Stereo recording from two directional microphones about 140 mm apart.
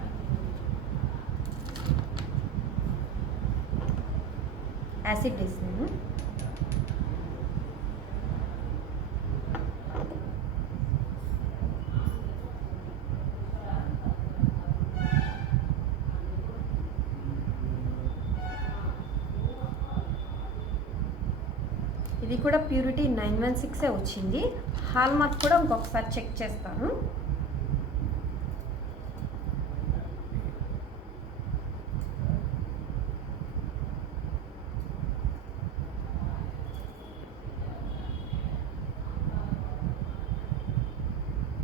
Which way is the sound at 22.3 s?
20° right (ahead or behind).